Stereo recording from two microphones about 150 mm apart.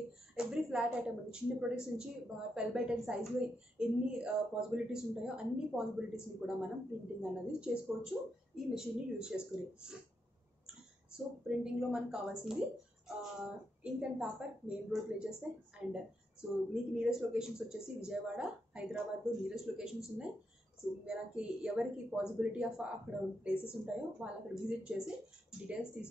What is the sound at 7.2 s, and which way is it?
A woman's voice, 5° right (ahead or behind).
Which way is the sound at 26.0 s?
5° right (ahead or behind).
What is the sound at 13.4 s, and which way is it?
A woman's voice, 5° right (ahead or behind).